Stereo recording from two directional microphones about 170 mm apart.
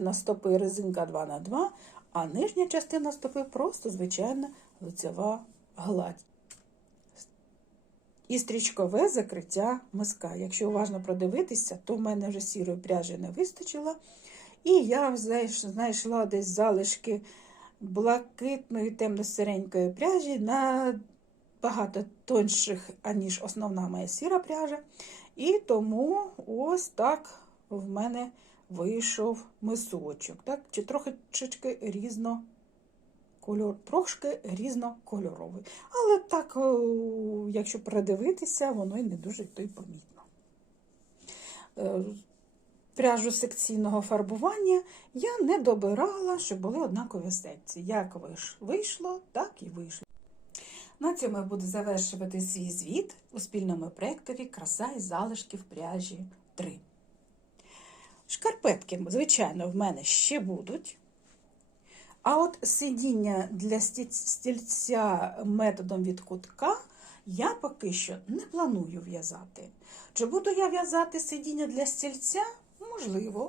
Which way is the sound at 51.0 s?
10° left (ahead or behind).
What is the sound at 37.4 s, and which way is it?
Speech, 15° right (ahead or behind).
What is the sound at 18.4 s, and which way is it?
Speech, 20° right (ahead or behind).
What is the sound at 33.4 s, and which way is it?
Speech, 20° right (ahead or behind).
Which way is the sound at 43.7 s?
10° right (ahead or behind).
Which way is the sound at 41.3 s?
10° right (ahead or behind).